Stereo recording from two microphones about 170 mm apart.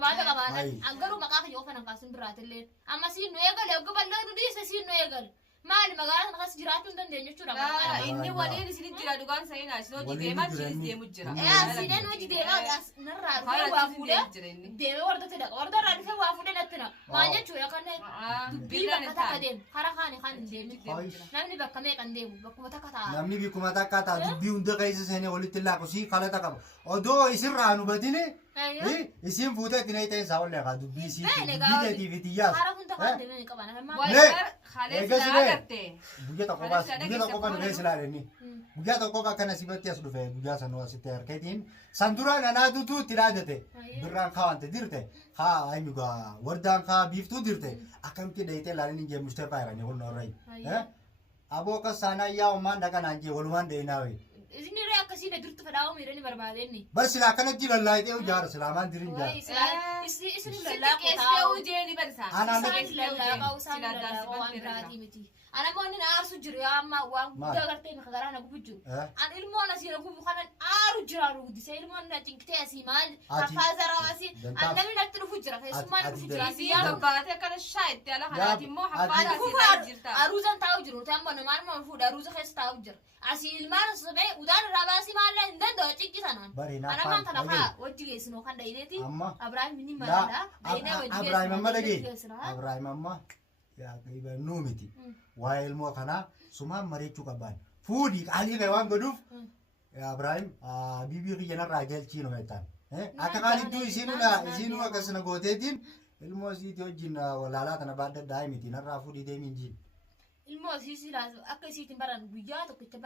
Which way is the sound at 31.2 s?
15° right (ahead or behind).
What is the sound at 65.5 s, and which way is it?
A woman's voice, 20° right (ahead or behind).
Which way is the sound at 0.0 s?
20° right (ahead or behind).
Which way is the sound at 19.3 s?
15° right (ahead or behind).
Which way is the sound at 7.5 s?
Centre (ahead or behind).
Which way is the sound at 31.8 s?
15° left (ahead or behind).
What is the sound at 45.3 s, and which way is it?
Speech, 20° left (ahead or behind).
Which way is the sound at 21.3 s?
15° right (ahead or behind).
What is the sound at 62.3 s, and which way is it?
Speech, 20° left (ahead or behind).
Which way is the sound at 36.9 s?
5° right (ahead or behind).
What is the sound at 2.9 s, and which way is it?
A woman's voice, 20° right (ahead or behind).